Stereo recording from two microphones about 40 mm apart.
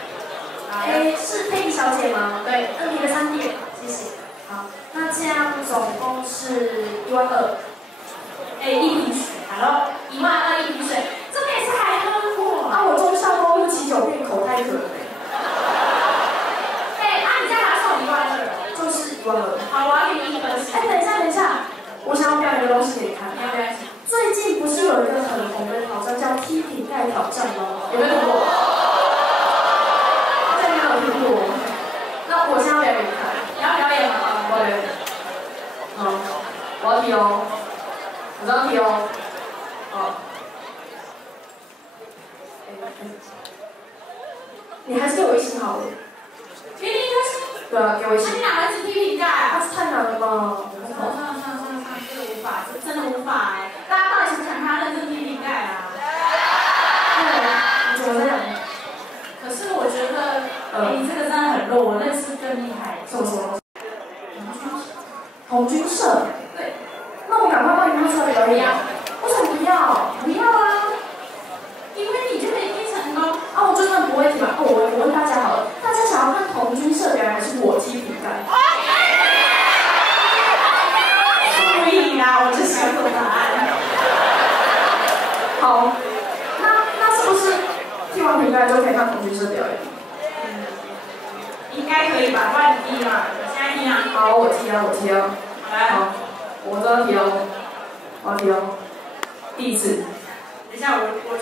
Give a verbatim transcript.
哎，是佩妮小姐吗？对，二题的三点，谢谢。好，那这样总共是一万二。哎，一瓶水，好了，一万二一瓶水，这个也是还喝过啊！我中校都一起酒变口太渴了。哎，啊，你这样还送一万二，就是一万二。好，我要给你一分。哎，等一下，等一下，我想要表演一个东西给你看。要不要？最近不是有一个很红的挑战叫踢瓶盖挑战吗？有没有听过？好像没有听过。那我现在要表演给你看。你要表演吗？我要表演。好，我要踢哦。我这样踢哦。好。你还是给我一星好了。给你一颗星。对啊，给我一星。那你哪来只踢瓶盖？那是太难了吧？算了算了算了算了，这个无法，真的无法哎。大家到底想不想看认真踢瓶盖啊？对，你怎么这样？可是我觉得，哎，你这个真的很弱，我认识更厉害。什么什么？童军社。对。那我赶快帮你拿出来表演。为什么不要？不要啊！因为你就可以踢成功。啊，我就算不会踢嘛，哦，我我问大家好了，大家想要看童军社表演还是我踢瓶盖？所以啦，我就想这个答案。好，那那是不是踢完瓶盖就可以看童军社表演？嗯，应该可以吧？不然你踢嘛，现在踢啊。好，我踢啊，我踢啊。好，我都要踢哦，我要踢哦。第一次。等一下，我我。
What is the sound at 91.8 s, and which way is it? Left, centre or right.
A woman's voice, centre.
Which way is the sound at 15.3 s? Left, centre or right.
Centre.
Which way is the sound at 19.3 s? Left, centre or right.
Centre.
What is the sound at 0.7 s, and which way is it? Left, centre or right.
A woman's voice, centre.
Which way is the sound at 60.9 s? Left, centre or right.
Centre.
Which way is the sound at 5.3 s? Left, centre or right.
Centre.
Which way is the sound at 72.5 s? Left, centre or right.
Centre.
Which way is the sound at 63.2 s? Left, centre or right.
Centre.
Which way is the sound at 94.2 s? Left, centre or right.
Centre.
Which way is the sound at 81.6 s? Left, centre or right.
Centre.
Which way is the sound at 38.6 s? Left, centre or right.
Centre.